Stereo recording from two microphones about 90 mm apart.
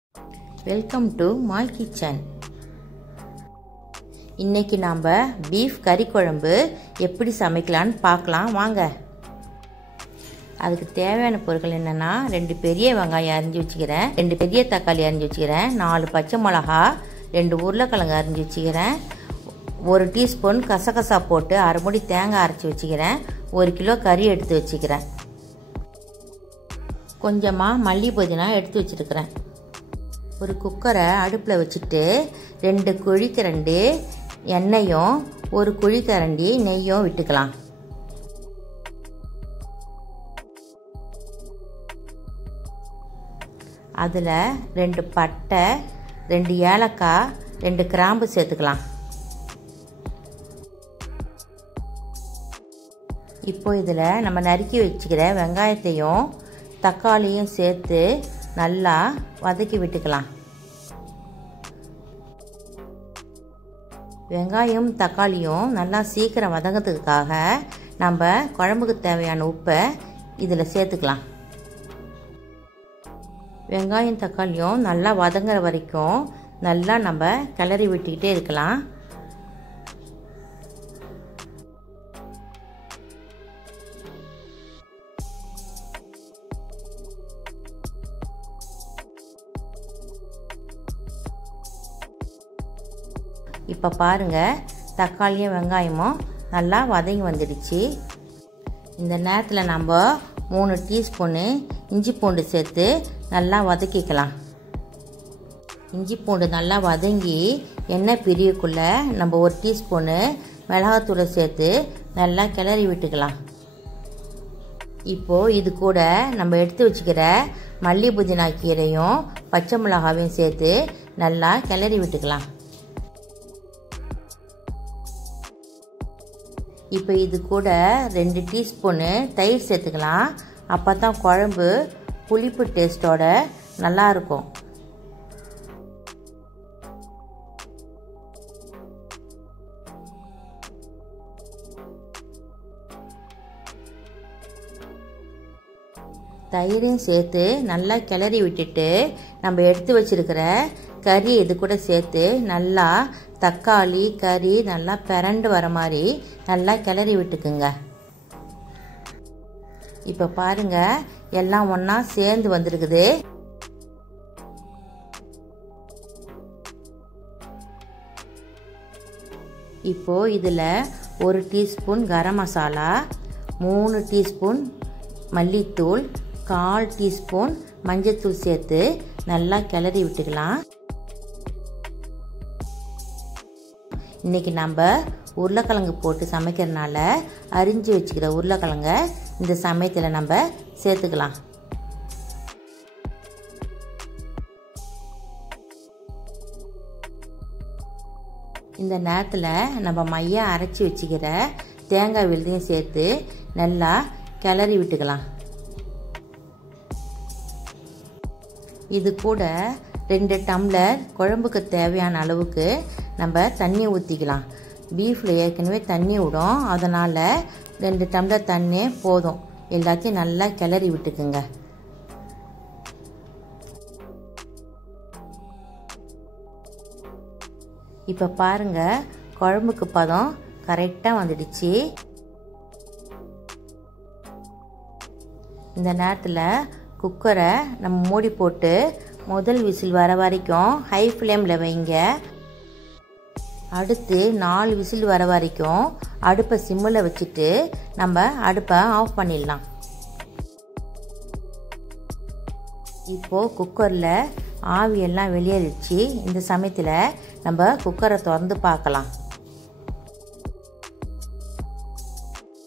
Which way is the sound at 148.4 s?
25° right (ahead or behind).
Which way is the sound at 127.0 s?
35° right (ahead or behind).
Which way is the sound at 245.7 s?
15° right (ahead or behind).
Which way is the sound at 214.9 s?
40° right (ahead or behind).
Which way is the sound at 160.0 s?
40° right (ahead or behind).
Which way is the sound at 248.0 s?
25° right (ahead or behind).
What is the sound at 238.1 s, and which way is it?
Speech, 30° right (ahead or behind).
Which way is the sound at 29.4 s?
5° right (ahead or behind).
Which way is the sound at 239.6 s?
20° right (ahead or behind).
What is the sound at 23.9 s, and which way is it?
A woman's voice, 25° right (ahead or behind).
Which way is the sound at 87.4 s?
Centre (ahead or behind).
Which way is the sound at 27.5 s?
45° right (ahead or behind).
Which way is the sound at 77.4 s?
35° right (ahead or behind).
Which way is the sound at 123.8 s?
Centre (ahead or behind).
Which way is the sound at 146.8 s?
45° right (ahead or behind).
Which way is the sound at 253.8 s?
30° right (ahead or behind).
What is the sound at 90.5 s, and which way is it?
Music, centre (ahead or behind).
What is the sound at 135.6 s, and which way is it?
Music, centre (ahead or behind).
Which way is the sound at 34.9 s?
5° right (ahead or behind).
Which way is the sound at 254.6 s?
15° right (ahead or behind).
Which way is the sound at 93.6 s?
10° right (ahead or behind).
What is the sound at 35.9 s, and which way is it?
A woman's voice, 35° right (ahead or behind).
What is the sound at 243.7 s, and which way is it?
A woman's voice, 40° right (ahead or behind).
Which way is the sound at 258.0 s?
35° right (ahead or behind).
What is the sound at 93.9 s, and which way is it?
A woman's voice, 25° right (ahead or behind).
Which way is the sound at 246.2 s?
30° right (ahead or behind).